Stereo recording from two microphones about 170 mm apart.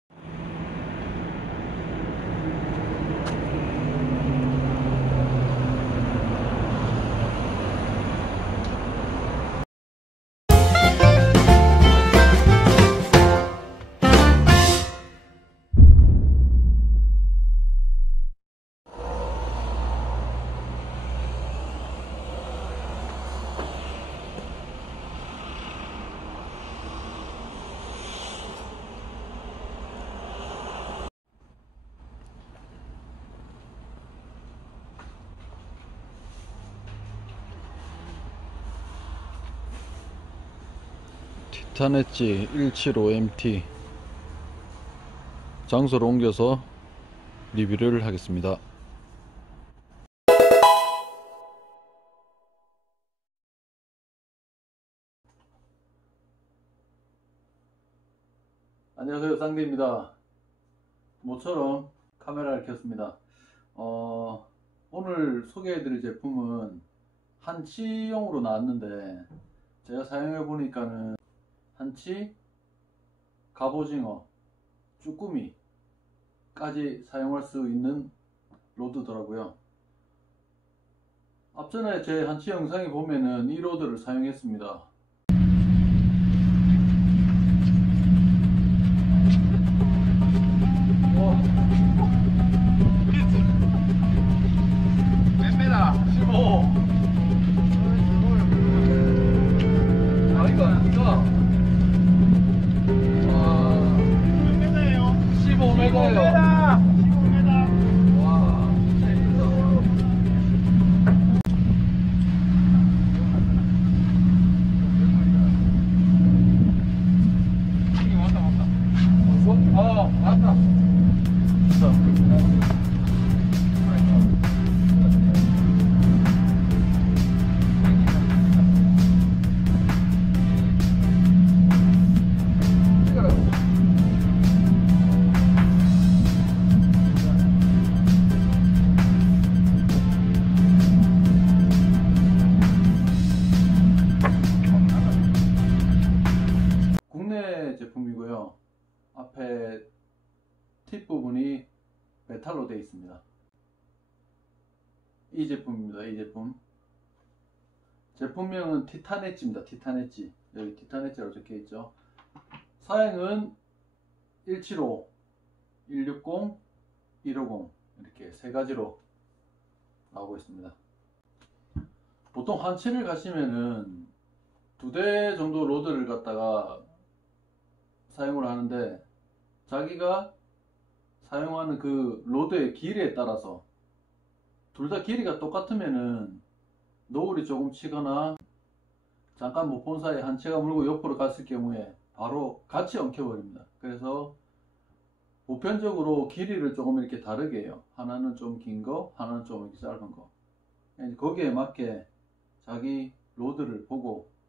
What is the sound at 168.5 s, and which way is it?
Speech, 5° right (ahead or behind).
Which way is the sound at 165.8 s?
5° right (ahead or behind).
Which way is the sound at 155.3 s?
5° right (ahead or behind).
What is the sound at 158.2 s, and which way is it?
Speech, 5° right (ahead or behind).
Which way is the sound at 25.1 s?
40° right (ahead or behind).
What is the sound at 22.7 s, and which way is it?
Vehicle, centre (ahead or behind).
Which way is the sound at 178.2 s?
5° right (ahead or behind).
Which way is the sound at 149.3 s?
10° right (ahead or behind).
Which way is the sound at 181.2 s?
5° right (ahead or behind).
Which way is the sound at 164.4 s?
5° right (ahead or behind).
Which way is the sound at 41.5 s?
Centre (ahead or behind).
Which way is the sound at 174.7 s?
5° right (ahead or behind).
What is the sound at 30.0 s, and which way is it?
Vehicle, 35° right (ahead or behind).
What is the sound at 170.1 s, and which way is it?
Speech, 10° right (ahead or behind).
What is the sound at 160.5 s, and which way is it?
Speech, 5° right (ahead or behind).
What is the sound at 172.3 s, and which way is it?
Speech, 5° right (ahead or behind).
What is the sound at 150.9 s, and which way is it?
Speech, 5° right (ahead or behind).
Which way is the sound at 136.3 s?
Centre (ahead or behind).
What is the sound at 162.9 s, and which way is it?
Speech, 5° right (ahead or behind).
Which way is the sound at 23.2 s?
25° right (ahead or behind).